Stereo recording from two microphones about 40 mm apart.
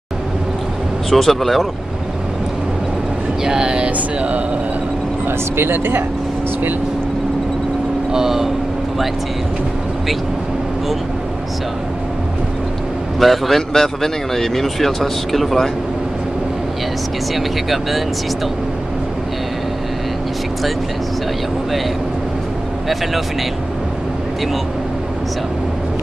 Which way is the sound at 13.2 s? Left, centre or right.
Centre.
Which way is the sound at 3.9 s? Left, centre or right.
Right.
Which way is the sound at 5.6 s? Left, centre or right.
Right.